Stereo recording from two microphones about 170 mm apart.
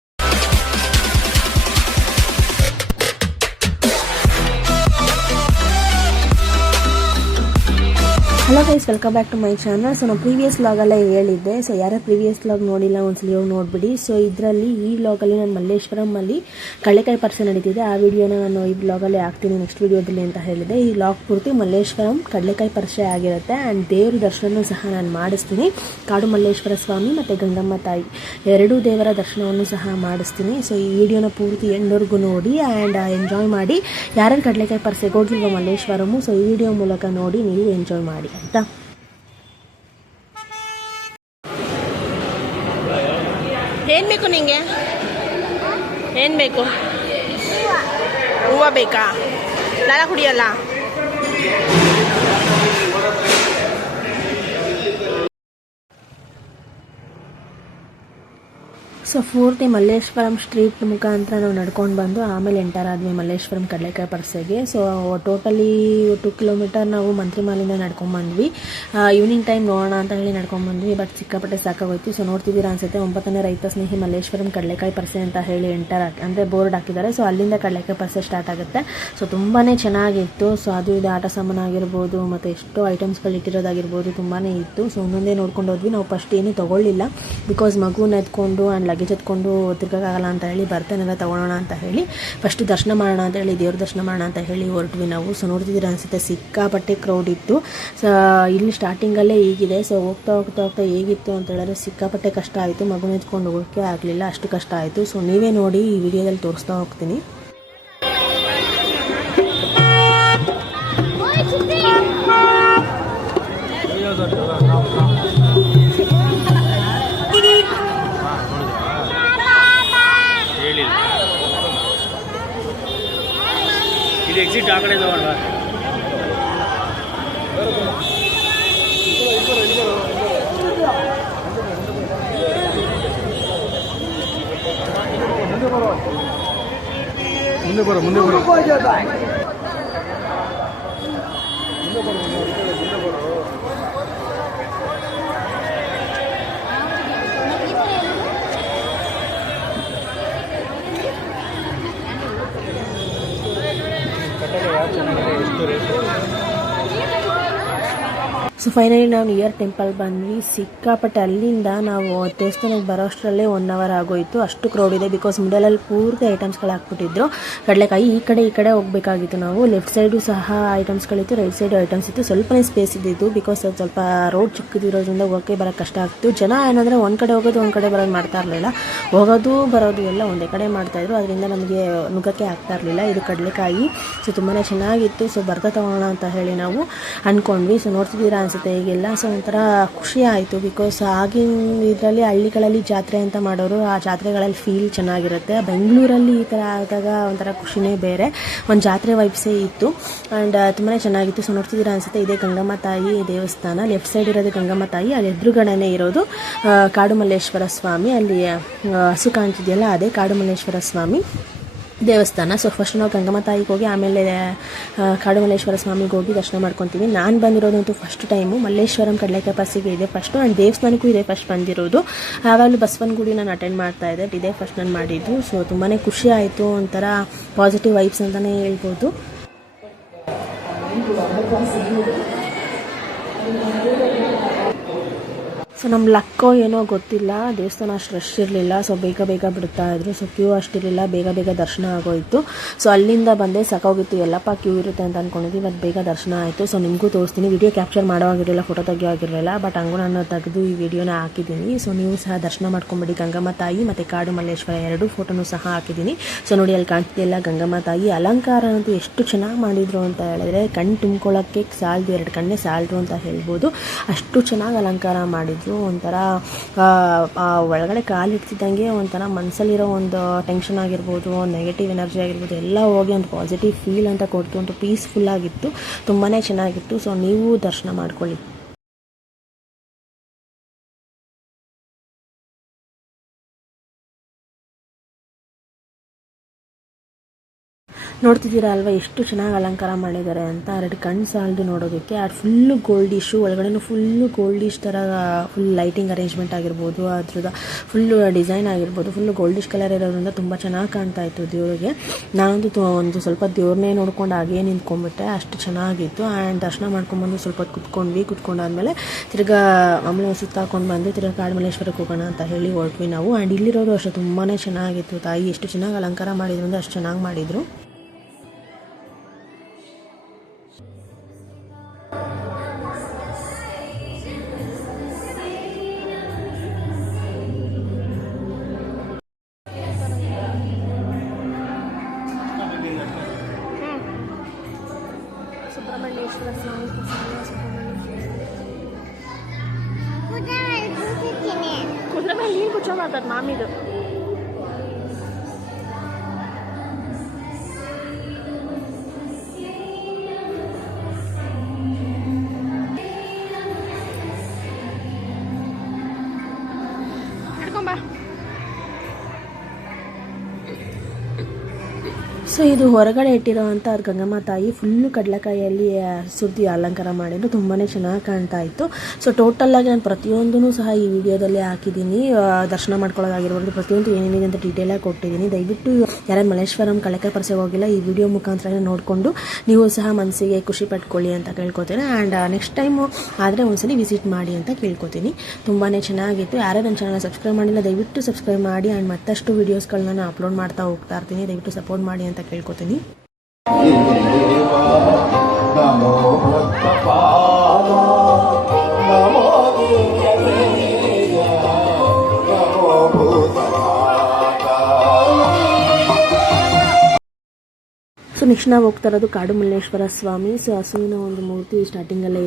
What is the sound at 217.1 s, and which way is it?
Speech, centre (ahead or behind).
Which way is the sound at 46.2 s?
5° right (ahead or behind).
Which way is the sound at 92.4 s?
5° right (ahead or behind).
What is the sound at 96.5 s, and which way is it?
Speech, 5° right (ahead or behind).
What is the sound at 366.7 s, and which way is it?
A woman's voice, 5° right (ahead or behind).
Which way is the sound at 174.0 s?
Centre (ahead or behind).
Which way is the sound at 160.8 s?
10° right (ahead or behind).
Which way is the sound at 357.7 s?
Centre (ahead or behind).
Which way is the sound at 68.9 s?
Centre (ahead or behind).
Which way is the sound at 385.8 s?
Centre (ahead or behind).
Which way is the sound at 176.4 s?
5° right (ahead or behind).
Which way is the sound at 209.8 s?
Centre (ahead or behind).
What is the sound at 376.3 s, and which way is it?
A woman's voice, centre (ahead or behind).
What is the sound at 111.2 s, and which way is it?
Run, 20° left (ahead or behind).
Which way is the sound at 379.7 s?
Centre (ahead or behind).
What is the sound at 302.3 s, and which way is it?
Speech, centre (ahead or behind).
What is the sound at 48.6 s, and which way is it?
Speech, 5° left (ahead or behind).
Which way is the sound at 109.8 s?
30° left (ahead or behind).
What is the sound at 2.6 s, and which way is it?
Music, centre (ahead or behind).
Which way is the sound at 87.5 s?
Centre (ahead or behind).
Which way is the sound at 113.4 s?
25° left (ahead or behind).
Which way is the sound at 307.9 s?
5° right (ahead or behind).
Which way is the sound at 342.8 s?
5° right (ahead or behind).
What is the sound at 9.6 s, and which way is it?
Speech, 10° right (ahead or behind).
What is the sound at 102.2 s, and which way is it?
Speech, 5° right (ahead or behind).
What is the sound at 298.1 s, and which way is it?
Speech, centre (ahead or behind).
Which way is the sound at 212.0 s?
Centre (ahead or behind).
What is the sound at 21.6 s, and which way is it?
Speech, centre (ahead or behind).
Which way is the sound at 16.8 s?
5° right (ahead or behind).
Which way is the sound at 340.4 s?
5° left (ahead or behind).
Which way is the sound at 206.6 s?
Centre (ahead or behind).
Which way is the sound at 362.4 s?
5° right (ahead or behind).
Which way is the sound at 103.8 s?
Centre (ahead or behind).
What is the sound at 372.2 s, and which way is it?
A woman's voice, centre (ahead or behind).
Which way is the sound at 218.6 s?
Centre (ahead or behind).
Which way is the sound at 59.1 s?
10° right (ahead or behind).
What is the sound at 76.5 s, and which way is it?
A woman's voice, 10° right (ahead or behind).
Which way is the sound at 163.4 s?
Centre (ahead or behind).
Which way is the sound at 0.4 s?
Centre (ahead or behind).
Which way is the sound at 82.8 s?
5° right (ahead or behind).